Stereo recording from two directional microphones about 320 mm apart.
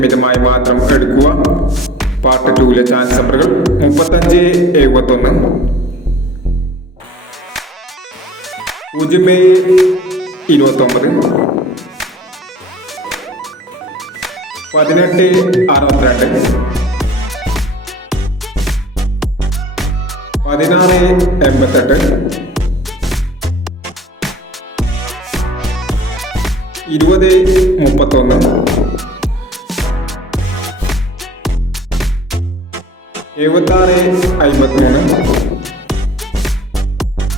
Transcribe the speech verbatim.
മിതമായി മാത്രം എടുക്കുക. Part ടൂവിലെ chance നമ്പറുകൾ മുപ്പത്തഞ്ച് എഴുപത്തൊന്ന്, പൂജ്യം ഏഴ് ഇരുപത്തൊമ്പത്, പതിനെട്ട് അറുപത്തിരണ്ട്, പതിനാറ് എൺപത്തെട്ട്, ഇരുപത് മുപ്പത്തൊന്ന്, എഴുപത്താറ് അമ്പത്തിമൂന്ന്,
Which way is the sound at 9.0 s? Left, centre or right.
Left.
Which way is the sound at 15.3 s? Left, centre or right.
Centre.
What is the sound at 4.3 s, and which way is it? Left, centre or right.
Music, left.